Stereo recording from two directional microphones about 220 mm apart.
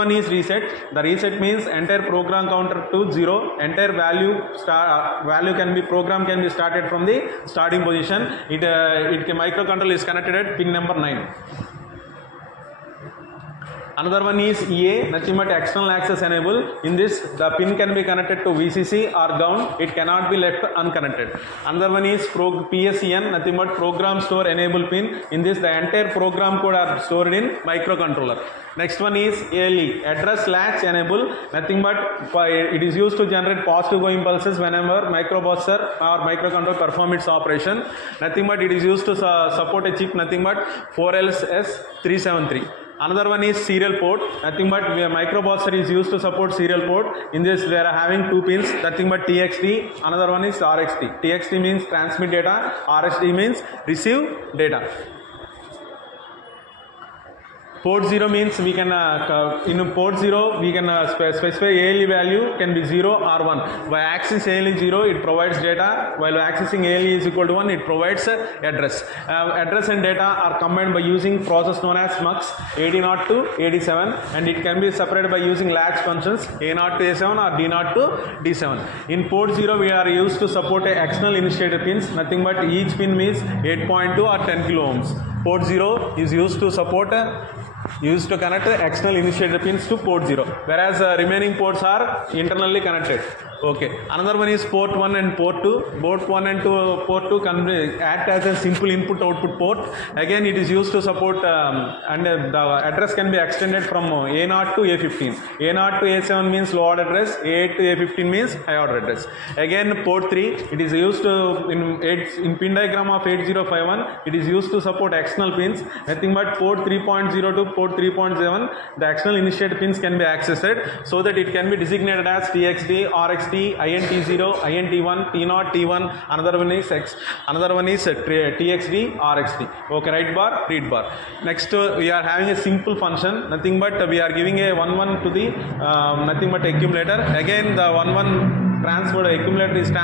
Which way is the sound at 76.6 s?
50° left (ahead or behind).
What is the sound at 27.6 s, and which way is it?
A man's voice, 55° left (ahead or behind).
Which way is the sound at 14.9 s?
40° left (ahead or behind).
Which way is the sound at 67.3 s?
50° left (ahead or behind).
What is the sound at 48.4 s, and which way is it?
A man's voice, 50° left (ahead or behind).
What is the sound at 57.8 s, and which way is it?
A man's voice, 50° left (ahead or behind).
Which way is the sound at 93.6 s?
50° left (ahead or behind).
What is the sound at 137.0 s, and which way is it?
A man's voice, 55° left (ahead or behind).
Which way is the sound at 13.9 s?
50° left (ahead or behind).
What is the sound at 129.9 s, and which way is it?
A man's voice, 40° left (ahead or behind).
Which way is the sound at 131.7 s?
55° left (ahead or behind).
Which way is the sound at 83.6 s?
55° left (ahead or behind).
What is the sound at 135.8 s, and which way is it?
A man's voice, 40° left (ahead or behind).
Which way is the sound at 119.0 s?
40° left (ahead or behind).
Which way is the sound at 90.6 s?
50° left (ahead or behind).